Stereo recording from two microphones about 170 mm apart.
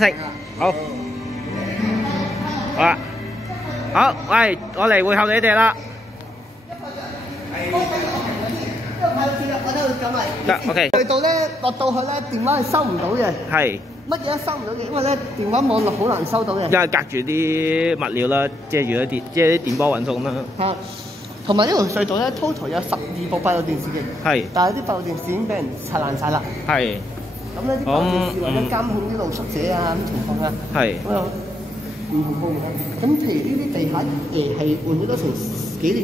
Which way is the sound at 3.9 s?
5° right (ahead or behind).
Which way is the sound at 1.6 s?
Centre (ahead or behind).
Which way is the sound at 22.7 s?
Centre (ahead or behind).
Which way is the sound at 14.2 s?
35° right (ahead or behind).